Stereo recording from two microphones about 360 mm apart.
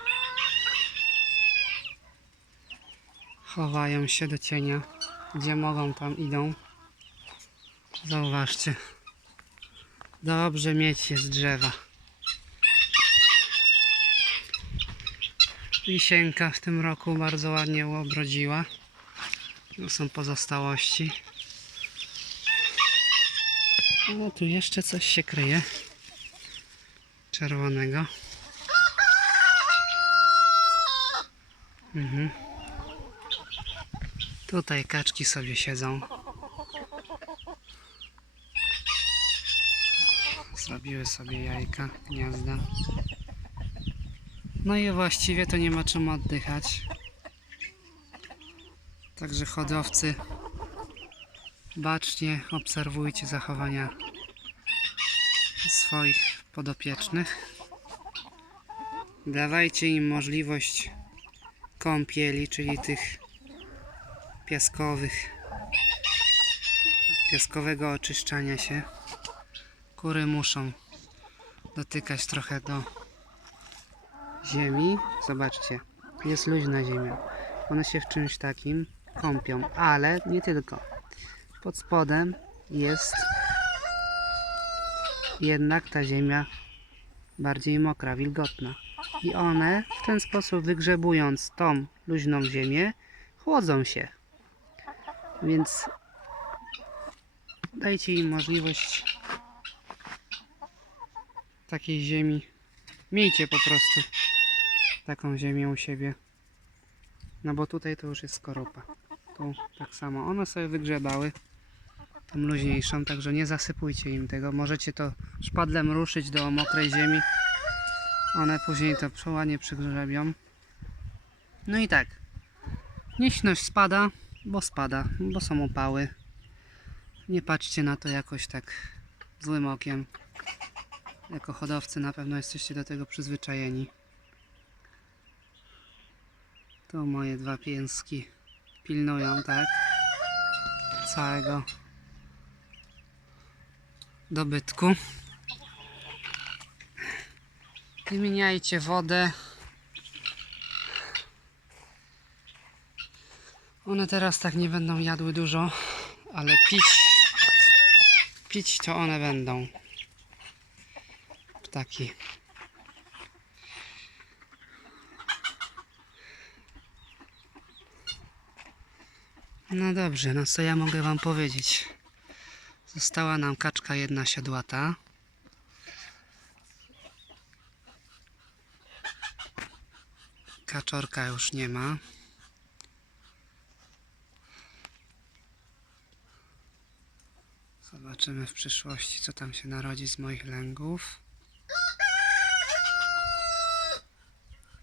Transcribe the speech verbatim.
Chowają się do cienia. Gdzie mogą, tam idą. Zauważcie. Dobrze mieć je z drzewa. Wisienka w tym roku bardzo ładnie obrodziła. To są pozostałości. O, tu jeszcze coś się kryje. Czerwonego. Mhm. Tutaj kaczki sobie siedzą. Zrobiły sobie jajka, gniazda. No i właściwie to nie ma czym oddychać. Także hodowcy, bacznie obserwujcie zachowania swoich podopiecznych. Dawajcie im możliwość kąpieli, czyli tych piaskowych, piaskowego oczyszczania się. Kury muszą dotykać trochę do ziemi. Zobaczcie, jest luźna ziemia. One się w czymś takim kąpią, ale nie tylko. Pod spodem jest jednak ta ziemia bardziej mokra, wilgotna. I one w ten sposób, wygrzebując tą luźną ziemię, chłodzą się. Więc dajcie im możliwość takiej ziemi. Miejcie po prostu taką ziemię u siebie. No bo tutaj to już jest skorupa. Tu tak samo. One sobie wygrzebały tą luźniejszą, także nie zasypujcie im tego. Możecie to szpadlem ruszyć do mokrej ziemi. One później to ładnie przygrzebią. No i tak. Nieśność spada, bo spada, bo są upały. Nie patrzcie na to jakoś tak złym okiem. Jako hodowcy na pewno jesteście do tego przyzwyczajeni. Tu moje dwa pięski pilnują, tak? Całego dobytku. Wymieniajcie wodę. One teraz tak nie będą jadły dużo, ale pić, pić to one będą. Ptaki. No dobrze, no co ja mogę wam powiedzieć? Została nam kaczka jedna siodłata. Kaczorka już nie ma. Zobaczymy w przyszłości, co tam się narodzi z moich lęgów.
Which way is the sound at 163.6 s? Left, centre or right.
Centre.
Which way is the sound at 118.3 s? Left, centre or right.
Centre.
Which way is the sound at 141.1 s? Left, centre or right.
Centre.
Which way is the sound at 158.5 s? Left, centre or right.
Centre.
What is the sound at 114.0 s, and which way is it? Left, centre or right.
Speech, right.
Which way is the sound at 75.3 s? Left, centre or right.
Right.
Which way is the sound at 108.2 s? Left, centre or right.
Centre.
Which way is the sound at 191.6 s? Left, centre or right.
Left.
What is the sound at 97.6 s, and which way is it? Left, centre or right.
Speech, centre.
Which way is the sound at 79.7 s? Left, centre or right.
Right.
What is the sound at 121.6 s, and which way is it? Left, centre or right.
Speech, centre.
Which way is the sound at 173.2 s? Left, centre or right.
Centre.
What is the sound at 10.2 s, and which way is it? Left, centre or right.
Speech, centre.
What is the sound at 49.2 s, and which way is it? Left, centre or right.
Speech, centre.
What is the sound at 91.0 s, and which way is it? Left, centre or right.
Speech, centre.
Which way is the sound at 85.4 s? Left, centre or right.
Right.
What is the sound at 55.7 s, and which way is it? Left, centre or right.
Speech, centre.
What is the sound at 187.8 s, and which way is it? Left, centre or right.
Speech, centre.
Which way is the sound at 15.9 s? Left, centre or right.
Centre.